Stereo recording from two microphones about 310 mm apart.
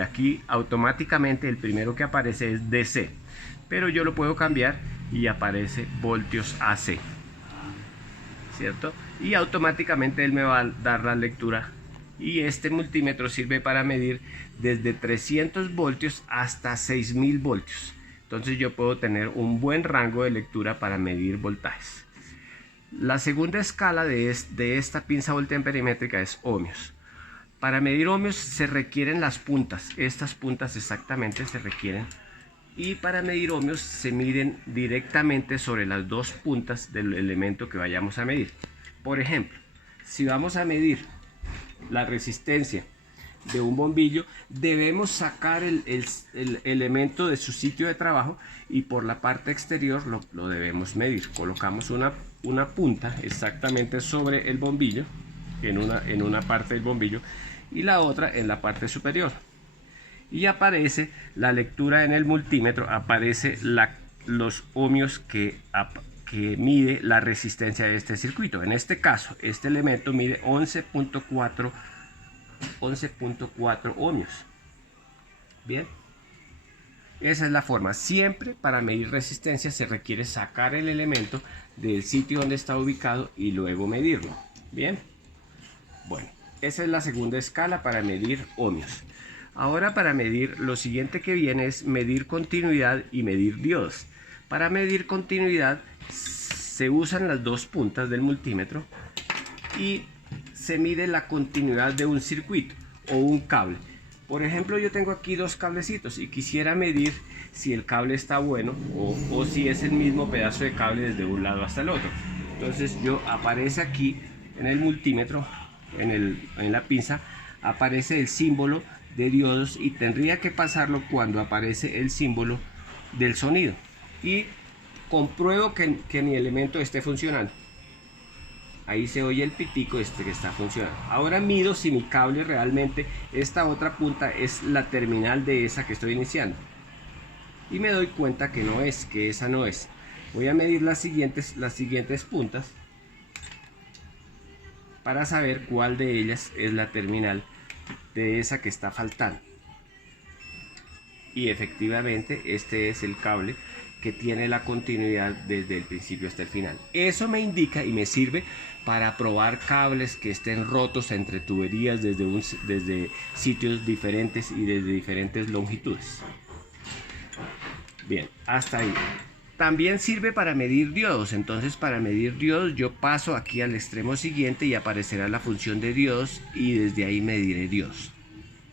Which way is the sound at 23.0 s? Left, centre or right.
Centre.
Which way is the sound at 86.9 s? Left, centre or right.
Right.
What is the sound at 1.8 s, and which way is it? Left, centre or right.
Speech, centre.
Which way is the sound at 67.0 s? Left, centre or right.
Right.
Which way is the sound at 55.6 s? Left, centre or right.
Right.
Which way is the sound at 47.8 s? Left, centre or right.
Right.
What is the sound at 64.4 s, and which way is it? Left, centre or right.
Speech, right.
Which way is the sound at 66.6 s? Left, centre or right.
Right.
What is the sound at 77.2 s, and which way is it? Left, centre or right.
Speech, right.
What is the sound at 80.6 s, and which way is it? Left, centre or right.
Speech, centre.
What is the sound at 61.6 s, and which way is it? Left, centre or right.
Speech, right.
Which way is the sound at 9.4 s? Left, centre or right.
Centre.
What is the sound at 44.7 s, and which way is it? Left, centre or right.
Speech, right.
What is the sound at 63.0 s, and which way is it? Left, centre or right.
Speech, centre.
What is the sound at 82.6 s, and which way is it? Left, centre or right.
Speech, right.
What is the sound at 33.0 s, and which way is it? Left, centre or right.
Speech, right.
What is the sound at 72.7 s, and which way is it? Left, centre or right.
Speech, right.